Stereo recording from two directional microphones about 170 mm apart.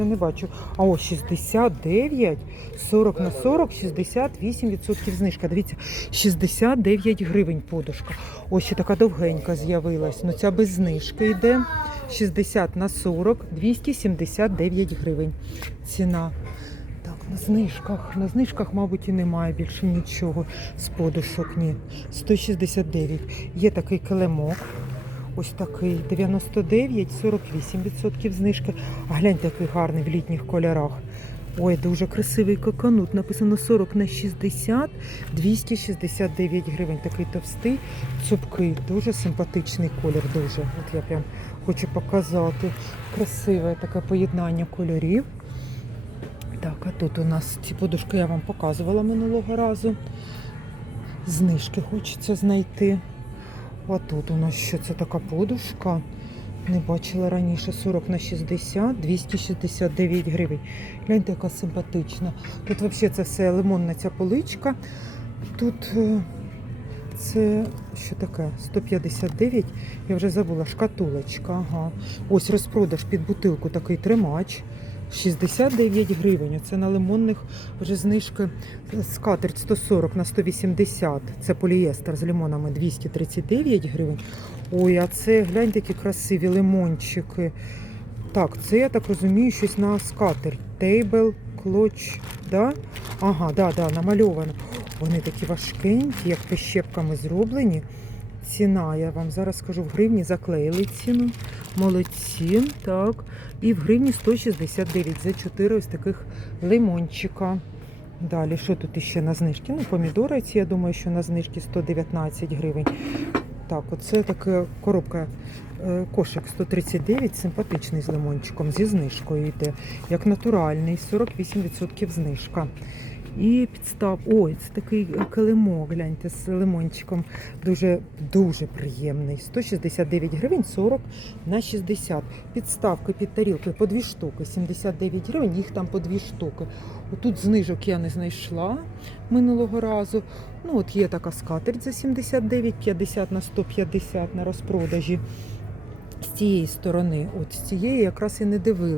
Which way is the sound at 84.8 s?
10° right (ahead or behind).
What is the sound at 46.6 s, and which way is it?
Speech, 5° right (ahead or behind).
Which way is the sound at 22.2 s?
45° right (ahead or behind).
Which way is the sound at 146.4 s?
30° right (ahead or behind).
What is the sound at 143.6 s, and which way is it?
Speech, 45° right (ahead or behind).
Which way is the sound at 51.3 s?
25° right (ahead or behind).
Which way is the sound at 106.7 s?
Centre (ahead or behind).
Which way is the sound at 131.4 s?
35° right (ahead or behind).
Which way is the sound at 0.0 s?
10° right (ahead or behind).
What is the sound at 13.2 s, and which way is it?
Speech, 5° left (ahead or behind).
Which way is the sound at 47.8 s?
35° right (ahead or behind).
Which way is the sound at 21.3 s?
15° right (ahead or behind).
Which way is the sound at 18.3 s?
10° right (ahead or behind).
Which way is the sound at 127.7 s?
15° right (ahead or behind).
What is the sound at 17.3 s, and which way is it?
Speech, 15° right (ahead or behind).